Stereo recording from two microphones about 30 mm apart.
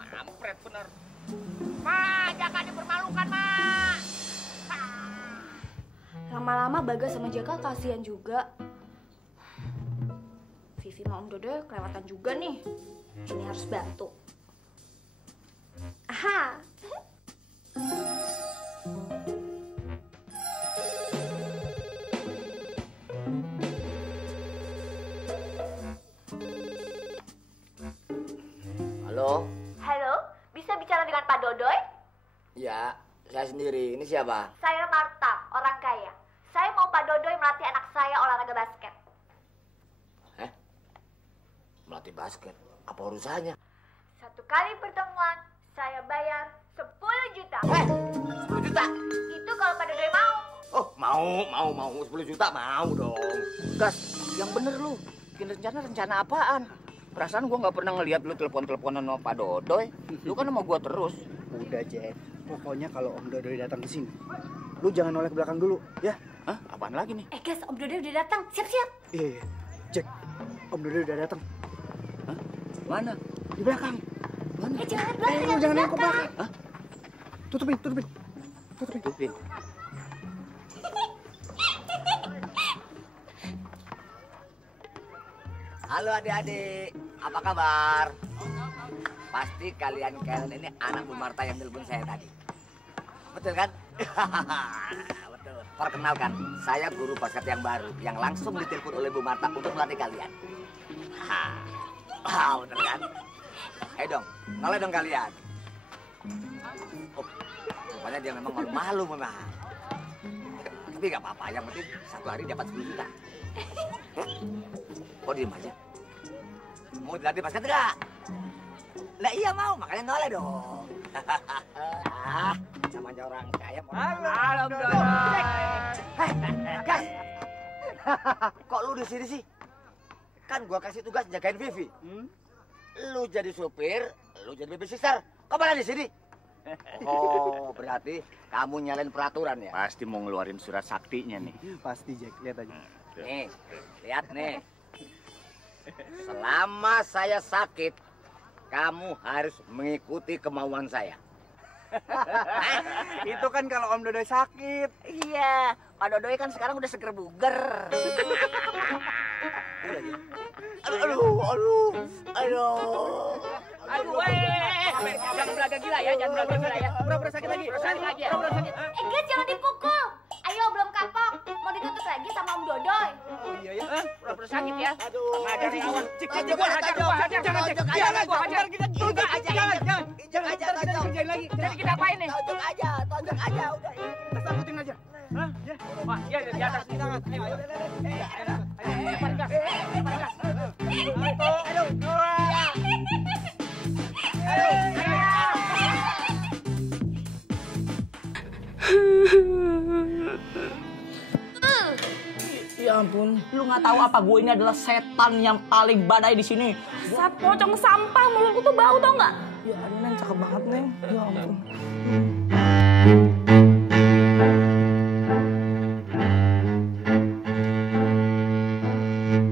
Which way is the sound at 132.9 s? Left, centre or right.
Right.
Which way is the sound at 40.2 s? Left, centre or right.
Right.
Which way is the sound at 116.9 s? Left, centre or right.
Right.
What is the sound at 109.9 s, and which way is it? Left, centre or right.
Speech, right.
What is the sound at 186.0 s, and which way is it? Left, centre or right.
Speech, right.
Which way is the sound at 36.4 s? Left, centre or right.
Right.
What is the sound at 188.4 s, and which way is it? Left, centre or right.
Music, right.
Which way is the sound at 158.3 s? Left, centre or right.
Right.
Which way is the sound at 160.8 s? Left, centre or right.
Right.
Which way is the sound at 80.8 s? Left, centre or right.
Right.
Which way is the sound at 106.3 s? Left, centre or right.
Right.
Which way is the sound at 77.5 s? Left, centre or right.
Right.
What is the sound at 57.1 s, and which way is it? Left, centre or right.
A man's voice, right.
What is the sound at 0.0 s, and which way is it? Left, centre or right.
Music, right.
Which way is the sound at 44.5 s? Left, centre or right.
Right.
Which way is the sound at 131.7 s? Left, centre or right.
Right.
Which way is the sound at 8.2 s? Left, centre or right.
Right.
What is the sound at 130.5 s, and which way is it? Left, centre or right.
Speech, right.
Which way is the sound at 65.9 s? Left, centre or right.
Right.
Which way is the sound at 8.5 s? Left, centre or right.
Right.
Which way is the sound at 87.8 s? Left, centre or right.
Right.